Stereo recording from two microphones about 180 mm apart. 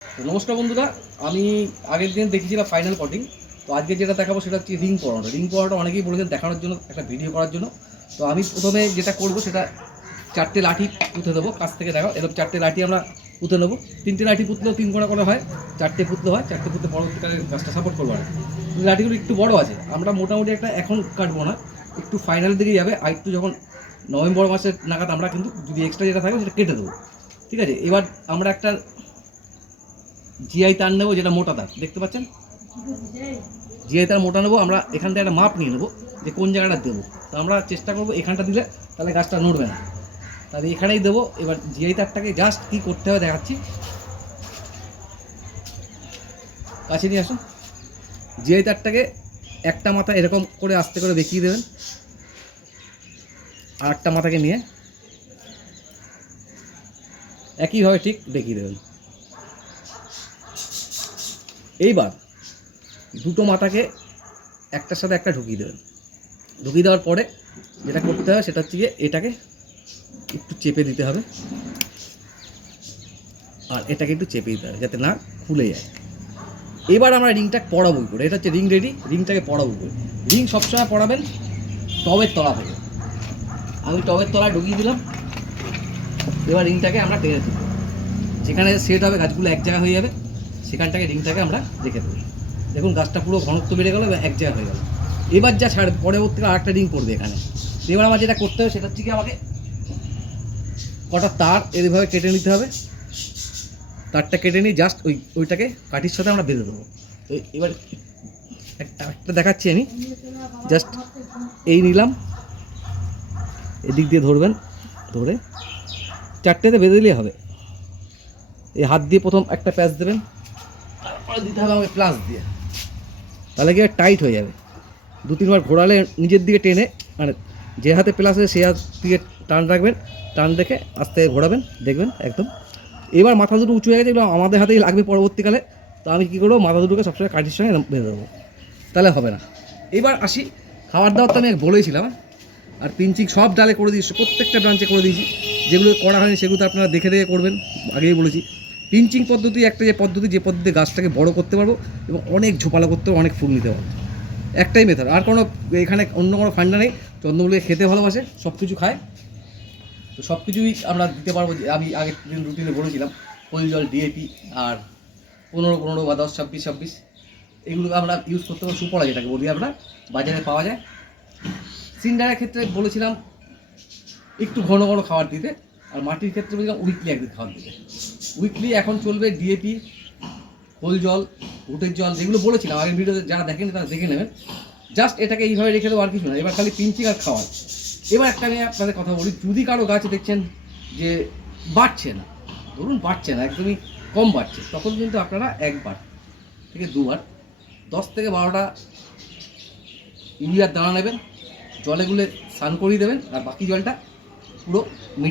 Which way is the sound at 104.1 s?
60° right (ahead or behind).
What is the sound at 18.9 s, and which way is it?
Speech, 35° right (ahead or behind).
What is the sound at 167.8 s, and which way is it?
Speech, 25° right (ahead or behind).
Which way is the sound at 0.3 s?
30° right (ahead or behind).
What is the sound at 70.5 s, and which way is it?
Speech, 45° right (ahead or behind).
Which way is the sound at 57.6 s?
40° right (ahead or behind).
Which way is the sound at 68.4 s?
45° right (ahead or behind).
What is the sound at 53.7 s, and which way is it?
Speech, 50° right (ahead or behind).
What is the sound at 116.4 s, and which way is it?
Speech, 40° right (ahead or behind).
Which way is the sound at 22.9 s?
40° right (ahead or behind).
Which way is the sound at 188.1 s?
25° right (ahead or behind).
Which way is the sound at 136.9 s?
45° right (ahead or behind).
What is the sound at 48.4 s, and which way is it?
Speech, 55° right (ahead or behind).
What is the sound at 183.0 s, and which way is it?
Speech, 25° right (ahead or behind).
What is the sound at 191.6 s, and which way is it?
Speech, 25° right (ahead or behind).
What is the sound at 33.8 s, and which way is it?
Speech, 50° right (ahead or behind).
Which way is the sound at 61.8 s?
45° right (ahead or behind).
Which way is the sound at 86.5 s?
45° right (ahead or behind).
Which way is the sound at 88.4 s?
50° right (ahead or behind).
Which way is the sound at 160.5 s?
25° right (ahead or behind).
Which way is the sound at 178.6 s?
25° right (ahead or behind).